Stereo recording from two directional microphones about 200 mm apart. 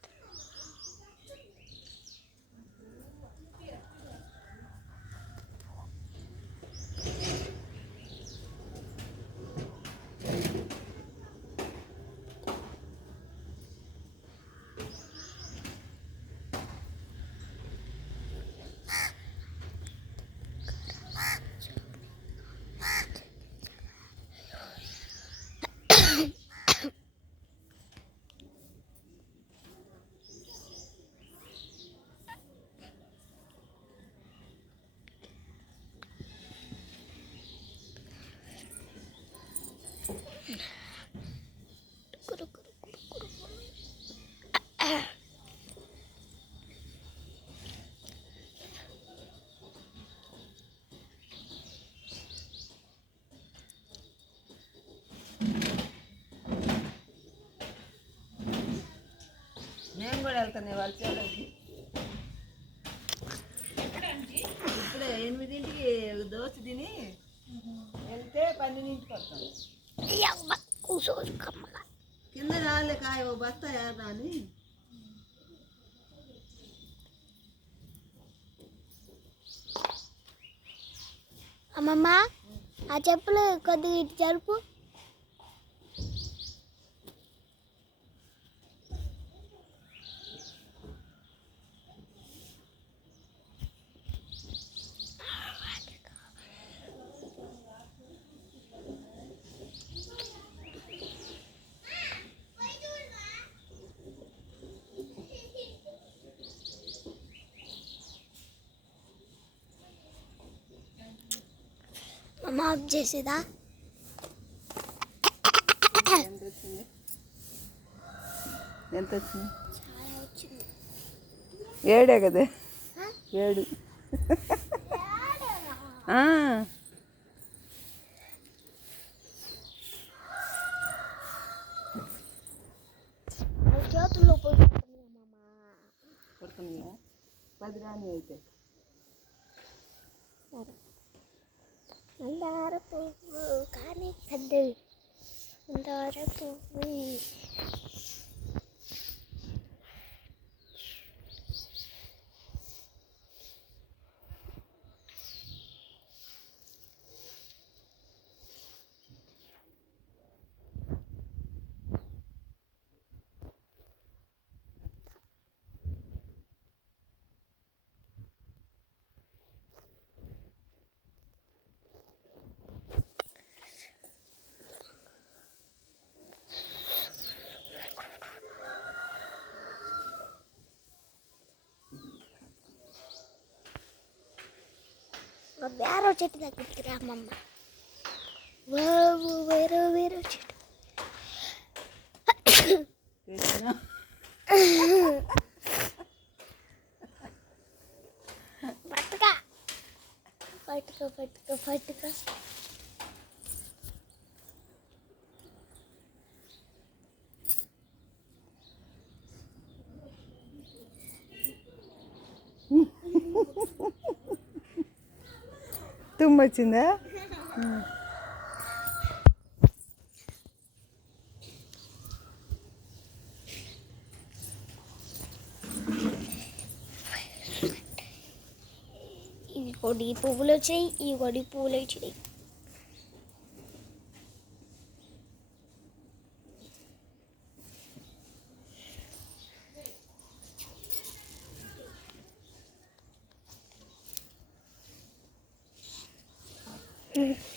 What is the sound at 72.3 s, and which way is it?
A woman's voice, 20° right (ahead or behind).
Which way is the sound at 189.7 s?
Centre (ahead or behind).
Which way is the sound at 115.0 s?
5° right (ahead or behind).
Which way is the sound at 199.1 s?
15° right (ahead or behind).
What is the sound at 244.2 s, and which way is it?
Scissors, 5° right (ahead or behind).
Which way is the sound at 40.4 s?
Centre (ahead or behind).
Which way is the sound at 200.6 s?
15° right (ahead or behind).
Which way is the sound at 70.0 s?
10° right (ahead or behind).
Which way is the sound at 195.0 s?
25° left (ahead or behind).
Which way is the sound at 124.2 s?
Centre (ahead or behind).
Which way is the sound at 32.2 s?
Centre (ahead or behind).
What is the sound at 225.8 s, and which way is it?
Dog, centre (ahead or behind).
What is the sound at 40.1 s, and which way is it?
Dog, 15° right (ahead or behind).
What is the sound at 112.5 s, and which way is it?
A child's voice, 5° right (ahead or behind).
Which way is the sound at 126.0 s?
5° right (ahead or behind).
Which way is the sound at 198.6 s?
Centre (ahead or behind).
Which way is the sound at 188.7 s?
10° left (ahead or behind).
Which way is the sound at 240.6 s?
5° right (ahead or behind).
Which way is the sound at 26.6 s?
Centre (ahead or behind).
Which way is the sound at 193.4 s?
5° left (ahead or behind).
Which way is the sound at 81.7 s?
20° right (ahead or behind).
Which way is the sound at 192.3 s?
Centre (ahead or behind).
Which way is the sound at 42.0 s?
Centre (ahead or behind).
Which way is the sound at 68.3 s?
15° right (ahead or behind).